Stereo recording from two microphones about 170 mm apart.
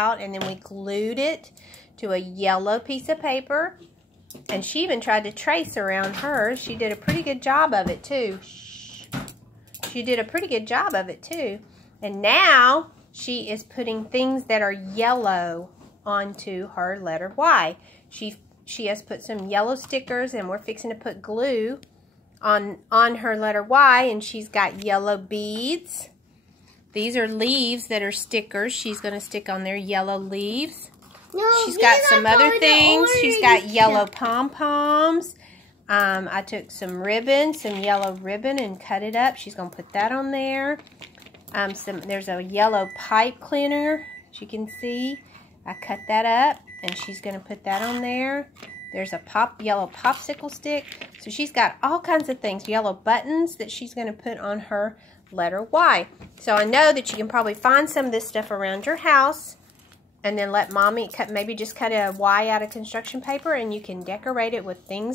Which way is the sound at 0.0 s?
5° left (ahead or behind).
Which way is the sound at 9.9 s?
5° left (ahead or behind).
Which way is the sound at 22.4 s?
5° left (ahead or behind).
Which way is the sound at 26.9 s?
10° right (ahead or behind).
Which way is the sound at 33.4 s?
Centre (ahead or behind).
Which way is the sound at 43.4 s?
10° left (ahead or behind).